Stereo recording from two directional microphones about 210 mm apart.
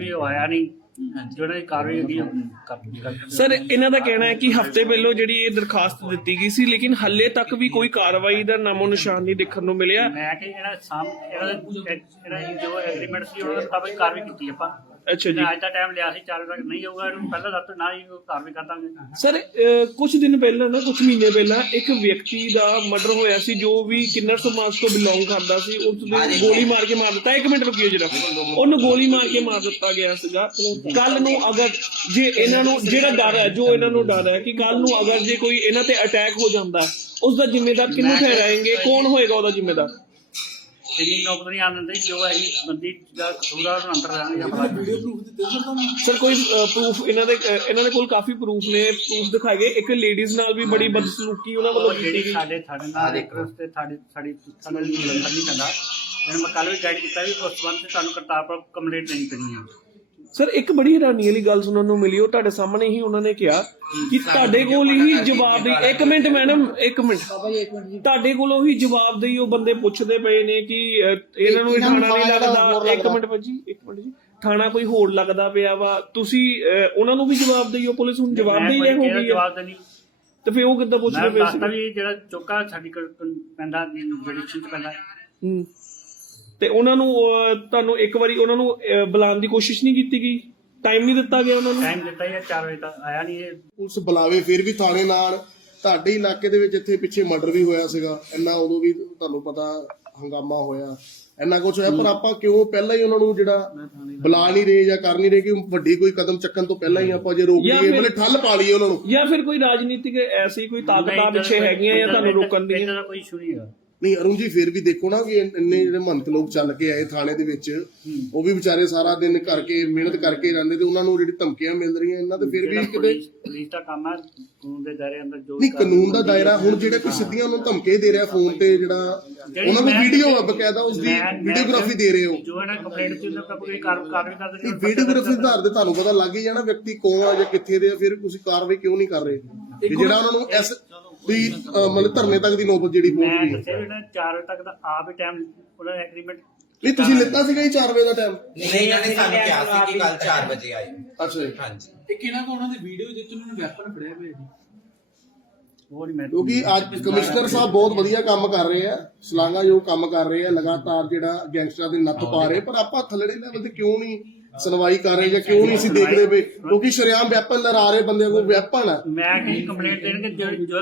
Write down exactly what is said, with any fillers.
ਉਹ ਆਇਆ ਨਹੀਂ ਜਿਹੜਾ ਇਹ ਕਾਰਵਾਈ ਹੁੰਦੀ ਸਰ। ਇਹਨਾਂ ਦਾ ਕਹਿਣਾ ਹੈ ਕਿ ਹਫ਼ਤੇ ਪਹਿਲੋਂ ਜਿਹੜੀ ਇਹ ਦਰਖਾਸਤ ਦਿੱਤੀ ਗਈ ਸੀ, ਲੇਕਿਨ ਹੱਲੇ ਤੱਕ ਵੀ ਕੋਈ ਕਾਰਵਾਈ ਦਾ ਨਾਮੋ ਨਿਸ਼ਾਨ ਨਹੀਂ ਦੇਖਣ ਨੂੰ ਮਿਲਿਆ। ਮੈਂ ਕਿ ਇਹਨਾਂ ਸਾਹਮਣੇ ਜੋ ਐਗਰੀਮੈਂਟ ਸੀ ਉਹਨਾਂ ਮੁਤਾਬਕ ਕਾਰਵਾਈ ਕੀਤੀ ਆਪਾਂ। ਅੱਛਾ ਜੀ, ਅੱਜ ਦਾ ਟਾਈਮ ਲਿਆ ਸੀ ਚਾਰ ਵਜੇ ਤੱਕ ਨਹੀਂ ਹੋਊਗਾ, ਇਹਨੂੰ ਪਹਿਲਾਂ ਦੱਸ ਨਾ ਹੀ ਕਾਰਵਾਈ ਕਰ ਦਾਂਗੇ। ਸਰ ਕੁਝ ਦਿਨ ਪਹਿਲਾਂ ਨਾ ਕੁਝ ਮਹੀਨੇ ਪਹਿਲਾਂ ਇੱਕ ਵਿਅਕਤੀ ਦਾ ਮਰਡਰ ਹੋਇਆ ਸੀ ਜੋ ਵੀ ਕਿੰਨਰ ਸਮਾਜ ਤੋਂ ਬਿਲੋਂਗ ਕਰਦਾ ਸੀ, ਉਸ ਗੋਲੀ ਮਾਰ ਕੇ ਮਾਰ ਦਿੱਤਾ। ਇੱਕ ਮਿੰਟ ਰੁਕਿਓ ਜਰਾ, ਉਹਨੂੰ ਗੋਲੀ ਮਾਰ ਕੇ ਮਾਰ ਦਿੱਤਾ ਗਿਆ ਸੀਗਾ। ਕੱਲ ਨੂੰ ਅਗਰ ਜੇ ਇਹਨਾਂ ਨੂੰ ਜਿਹੜਾ ਡਰ ਹੈ ਜੋ ਇਹਨਾਂ ਨੂੰ ਡਰ ਹੈ ਕਿ ਕੱਲ ਨੂੰ ਅਗਰ ਜੇ ਕੋਈ ਇਹਨਾਂ ਤੇ ਅਟੈਕ ਹੋ ਜਾਂਦਾ, ਉਸ ਦਾ ਜ਼ਿੰਮੇਦਾਰ ਕਿਹਨੂੰ ਠਹਿਰਾਏਂਗੇ? ਕੌਣ ਹੋਏਗਾ ਉਹਦਾ ਜ਼ਿੰਮੇਦਾਰ? ਨੌਕਰੀ ਆਣ ਦਿੰਦੇ ਜੋ ਅਸੀਂ ਬੰਦੀ ਦਾ ਕਸੂਰਦਾਰ ਨੂੰ ਅੰਦਰ ਰਹਿਣਗੇ। ਸਰ ਕੋਈ ਪ੍ਰੂਫ ਇਹਨਾਂ ਦੇ ਇਹਨਾਂ ਦੇ ਕੋਲ ਕਾਫੀ ਪ੍ਰੂਫ ਨੇ, ਪ੍ਰੂਫ ਦਿਖਾਏ ਗਏ। ਇੱਕ ਲੇਡੀਜ਼ ਨਾਲ ਵੀ ਬੜੀ ਬਦਸਲੂਕੀ ਉਹਨਾਂ ਵੱਲੋਂ ਕੀਤੀ ਗਈ। ਸਾਡੇ ਸਾਡੇ ਨਾਲ ਇੱਕ ਰਸਤੇ ਸਾਡੇ ਸਾਡੀ ਸਾਨੂੰ ਨਹੀਂ ਕਰਦਾ। ਇਹਨੂੰ ਮੈਂ ਕੱਲ ਵੀ ਗਾਈਡ ਕੀਤਾ ਵੀ ਉਸ ਸੰਬੰਧ ਚ ਸਾਨੂੰ ਕਰਤਾਰਪੁਰ ਕੰਪਲੇਂਟ ਨਹੀਂ ਕਰਨੀ ਹੈ। ਸਰ ਇੱਕ ਬੜੀ ਹੈਰਾਨੀ ਵਾਲੀ ਗੱਲ ਸੁਣਨ ਨੂੰ ਮਿਲੀ, ਉਹ ਤੁਹਾਡੇ ਸਾਹਮਣੇ ਹੀ ਉਹਨਾਂ ਨੇ ਕਿਹਾ ਕਿ ਤੁਹਾਡੇ ਕੋਲ ਹੀ ਜਵਾਬਦੇਹੀ। ਇੱਕ ਮਿੰਟ ਮੈਡਮ, ਇੱਕ ਮਿੰਟ, ਤੁਹਾਡੇ ਕੋਲੋਂ ਹੀ ਜਵਾਬਦੇਹੀ ਉਹ ਬੰਦੇ ਪੁੱਛਦੇ ਪਏ ਨੇ ਕਿ ਇਹਨਾਂ ਨੂੰ ਥਾਣਾ ਨਹੀਂ ਲੱਗਦਾ। ਇੱਕ ਮਿੰਟ ਭਾਜੀ, ਇੱਕ ਮਿੰਟ ਜੀ, ਥਾਣਾ ਕੋਈ ਹੋਰ ਲੱਗਦਾ ਪਿਆ ਵਾ, ਤੁਸੀਂ ਉਹਨਾਂ ਨੂੰ ਵੀ ਜਵਾਬਦੇਹੀ ਹੋ? ਪੁਲਿਸ ਹੁਣ ਜਵਾਬਦੇਹੀ ਹੋ ਗਈ ਹੈ ਤੇ ਫਿਰ ਉਹ ਕਿੱਦਾਂ ਪੁੱਛਦੇ ਪਏ ਸੀ? ਜਿਹੜਾ ਚੌਕਾ ਸਾਡੀ ਪੈਂਦਾ ਜੁਡੀਸ਼ੀਅਲ ਚ ਪੈਂਦਾ ਹੂੰ ਤੇ ਉਹਨਾਂ ਨੂੰ ਤੁਹਾਨੂੰ ਇੱਕ ਵਾਰੀ ਉਹਨਾਂ ਨੂੰ ਬੁਲਾਉਣ ਦੀ ਕੋਸ਼ਿਸ਼ ਨਹੀਂ ਕੀਤੀ ਗਈ? ਟਾਈਮ ਨਹੀਂ ਦਿੱਤਾ ਗਿਆ ਉਹਨਾਂ ਨੂੰ? ਟਾਈਮ ਦਿੱਤਾ ਹੀ ਚਾਰ ਵਜੇ ਤੱਕ ਆਇਆ ਨਹੀਂ ਇਹ। ਪੁਲਿਸ ਬੁਲਾਵੇ ਫਿਰ ਵੀ ਥਾਣੇ ਨਾਲ। ਤੁਹਾਡੇ ਇਲਾਕੇ ਦੇ ਵਿੱਚ ਇੱਥੇ ਪਿੱਛੇ ਮਰਡਰ ਵੀ ਹੋਇਆ ਸੀਗਾ, ਇੰਨਾ ਉਦੋਂ ਵੀ ਤੁਹਾਨੂੰ ਪਤਾ ਹੰਗਾਮਾ ਹੋਇਆ, ਇੰਨਾ ਕੁਛ ਹੋਇਆ, ਪਰ ਆਪਾਂ ਕਿਉਂ ਪਹਿਲਾਂ ਹੀ ਉਹਨਾਂ ਨੂੰ ਜਿਹੜਾ ਬੁਲਾ ਨਹੀਂ ਰਹੇ ਜਾਂ ਕਰ ਨਹੀਂ ਰਹੇ ਕਿ ਵੱਡੀ ਕੋਈ ਕਦਮ ਚੱਕਣ ਤੋਂ ਪਹਿਲਾਂ ਹੀ ਆਪਾਂ ਜੇ ਰੋਕ ਲਈਏ, ਮਤਲਬ ਠੱਲ ਪਾ ਲਈਏ ਉਹਨਾਂ ਨੂੰ? ਜਾਂ ਫਿਰ ਕੋਈ ਰਾਜਨੀਤਿਕ ਐਸੀ ਕੋਈ ਤਾਕਤਾਂ ਪਿੱਛੇ ਹੈਗੀਆਂ ਜਾਂ ਤੁਹਾਨੂੰ ਰੋਕਣ ਦੀ? ਇਹਦਾ ਕੋਈ ਇਸ਼ੂ ਨਹੀਂ ਹੈਗਾ। ਨਹੀਂ ਅਰੁਣ ਜੀ, ਫਿਰ ਵੀ ਦੇਖੋ ਨਾ ਕਿ ਇੰਨੇ ਜਿਹੜੇ ਮਹੰਤ ਲੋਕ ਚੱਲ ਕੇ ਆਏ ਥਾਣੇ ਦੇ ਵਿੱਚ, ਉਹ ਵੀ ਵਿਚਾਰੇ ਸਾਰਾ ਦਿਨ ਕਰਕੇ ਮਿਹਨਤ ਕਰਕੇ ਰਹਿੰਦੇ ਤੇ ਉਹਨਾਂ ਨੂੰ ਜਿਹੜੀ ਧਮਕੀਆਂ ਮਿਲ ਰਹੀਆਂ ਇਹਨਾਂ ਤੇ ਫਿਰ ਵੀ ਕਿਤੇ ਪੁਲਿਸ ਦਾ ਕੰਮ ਹੈ ਕਾਨੂੰਨ ਦੇ ਦਾਇਰੇ ਅੰਦਰ ਜੋ ਨਹੀਂ ਕਾਨੂੰਨ ਦਾ ਦਾਇਰਾ। ਹੁਣ ਜਿਹੜੇ ਕੋਈ ਸਿੱਧੀਆਂ ਉਹਨੂੰ ਧਮਕੇ ਦੇ ਰਿਹਾ ਫੋਨ ਤੇ, ਜਿਹੜਾ ਉਹਨਾਂ ਨੂੰ ਵੀਡੀਓ ਆ ਬਕਾਇਦਾ ਉਸਦੀ ਵੀਡੀਓਗ੍ਰਾਫੀ ਦੇ ਰਹੇ ਹੋ, ਜੋ ਇਹਨਾਂ ਕੰਪਲੇਂਟ ਚ ਉਹਨਾਂ ਕੋਈ ਕਾਰਵਾਈ ਕਰ ਦਿੰਦੇ। ਵੀਡੀਓਗ੍ਰਾਫੀ ਦੇ ਆਧਾਰ ਤੇ ਤੁਹਾਨੂੰ ਪਤਾ ਲੱਗ ਹੀ ਜਾਣਾ ਵਿਅਕਤੀ ਕੌਣ ਆ ਜਾਂ ਕਿੱਥੇ ਦੇ ਆ, ਫਿਰ ਤੁਸੀਂ ਕਾਰਵਾਈ ਕਿਉਂ ਨਹੀਂ ਕਰ ਰਹੇ? ਜਿਹੜਾ ਉਹਨਾਂ ਨੂੰ ਇਸ ਦੀ ਮਤਲਬ ਧਰਨੇ ਤੱਕ ਦੀ ਨੌਬਤ ਜਿਹੜੀ ਪਹੁੰਚ ਗਈ ਹੈ। ਚਾਰ ਵਜੇ ਤੱਕ ਦਾ ਆਪ ਹੀ ਟਾਈਮ ਉਹਨਾਂ ਨੇ ਐਗਰੀਮੈਂਟ ਨਹੀਂ ਤੁਸੀਂ ਲਿੱਤਾ ਸੀਗਾ ਜੀ ਚਾਰ ਵਜੇ ਦਾ ਟਾਈਮ? ਨਹੀਂ, ਇਹਨਾਂ ਨੇ ਸਾਨੂੰ ਕਿਹਾ ਸੀ ਕਿ ਕੱਲ ਚਾਰ ਵਜੇ ਆਏ। ਅੱਛਾ ਜੀ, ਹਾਂਜੀ। ਤੇ ਕਿਹਨਾਂ ਕੋ ਉਹਨਾਂ ਦੀ ਵੀਡੀਓ ਜਿੱਥੇ ਉਹਨਾਂ ਨੇ ਵੈਪਨ ਫੜਿਆ ਹੋਇਆ ਜੀ? ਕਿਉਂਕਿ ਅੱਜ ਕਮਿਸ਼ਨਰ ਸਾਹਿਬ ਬਹੁਤ ਵਧੀਆ ਕੰਮ ਕਰ ਰਹੇ ਆ, ਸ਼ਲਾਘਾਯੋਗ ਕੰਮ ਕਰ ਰਹੇ ਆ, ਲਗਾਤਾਰ ਜਿਹੜਾ ਗੈਂਗਸਟਰਾਂ ਦੀ ਨੱਥ ਪਾ ਰਹੇ, ਪਰ ਆਪਾਂ ਥੱਲੜੇ ਲੈਵਲ ਤੇ ਕਿਉਂ ਨਹੀਂ ਸੁਣਵਾਈ ਕਰ ਰਹੇ ਜਾਂ ਕਿਉਂ ਨਹੀਂ ਅਸੀਂ ਦੇਖਦੇ ਪਏ? ਕਿਉਂਕਿ ਸ਼ਰੇਆਮ ਵੈਪਨ ਲਹਿਰਾ ਰਹੇ ਬੰਦੇ ਕੋਲ ਵੈਪਨ ਹੈ। ਮੈਂ ਕੀ ਕੰਪਲੇਂਟ ਦੇਣਗੇ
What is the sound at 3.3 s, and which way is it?
A man's voice, 45° right (ahead or behind).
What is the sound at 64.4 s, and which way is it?
A man's voice, 45° right (ahead or behind).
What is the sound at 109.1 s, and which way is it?
A man's voice, 40° right (ahead or behind).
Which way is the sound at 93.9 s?
40° left (ahead or behind).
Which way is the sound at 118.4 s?
40° left (ahead or behind).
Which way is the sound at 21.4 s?
40° right (ahead or behind).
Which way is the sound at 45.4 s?
45° left (ahead or behind).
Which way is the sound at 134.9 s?
45° left (ahead or behind).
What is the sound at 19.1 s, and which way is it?
Speech, 40° right (ahead or behind).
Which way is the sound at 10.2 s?
5° left (ahead or behind).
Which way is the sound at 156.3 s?
30° left (ahead or behind).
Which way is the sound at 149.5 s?
35° left (ahead or behind).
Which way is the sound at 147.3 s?
50° left (ahead or behind).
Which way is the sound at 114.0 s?
40° left (ahead or behind).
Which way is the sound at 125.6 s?
45° left (ahead or behind).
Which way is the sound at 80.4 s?
40° right (ahead or behind).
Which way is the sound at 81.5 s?
5° left (ahead or behind).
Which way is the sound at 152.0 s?
40° right (ahead or behind).